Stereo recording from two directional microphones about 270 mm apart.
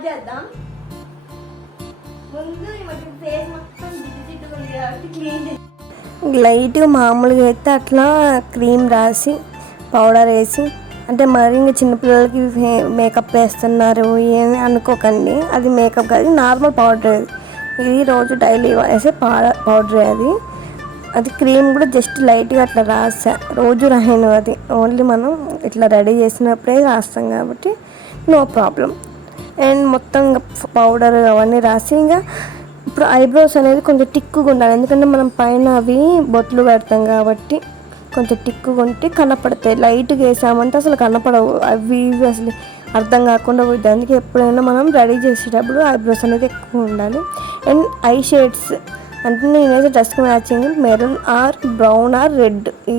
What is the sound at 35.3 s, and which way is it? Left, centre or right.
Speech, centre.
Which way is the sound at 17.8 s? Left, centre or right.
Centre.